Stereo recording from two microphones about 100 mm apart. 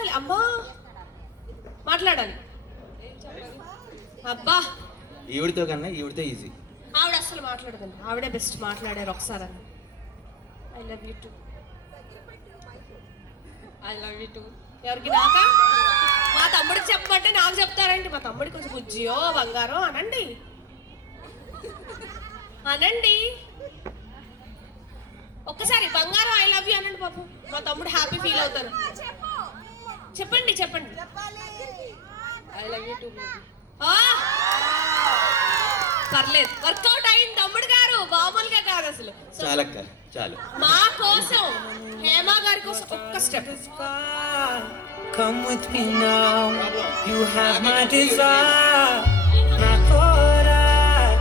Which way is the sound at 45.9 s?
30° right (ahead or behind).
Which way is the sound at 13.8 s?
30° left (ahead or behind).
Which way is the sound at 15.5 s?
30° right (ahead or behind).